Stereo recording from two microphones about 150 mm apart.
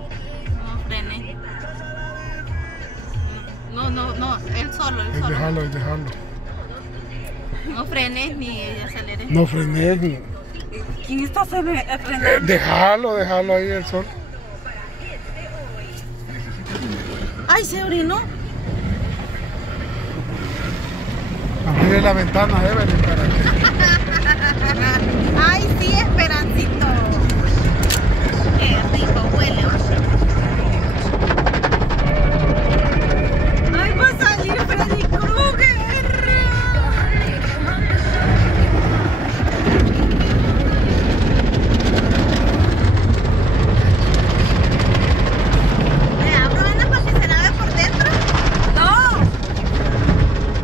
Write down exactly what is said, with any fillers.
No frene. No, no, no, él solo, él solo. Déjalo, déjalo. No frenes ni aceleres. No frenes. ¿Quién está frenando? Déjalo, déjalo ahí el sol. ¡Ay, se orinó! Abre la ventana, Evelyn, para que... ¡Ay, sí, Esperancito! ¡Qué rico huele! ¡Ay, va a salir Freddy Krueger!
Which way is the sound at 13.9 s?
15° left (ahead or behind).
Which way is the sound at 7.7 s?
50° left (ahead or behind).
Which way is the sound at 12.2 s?
5° left (ahead or behind).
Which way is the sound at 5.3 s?
30° left (ahead or behind).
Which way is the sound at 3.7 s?
55° left (ahead or behind).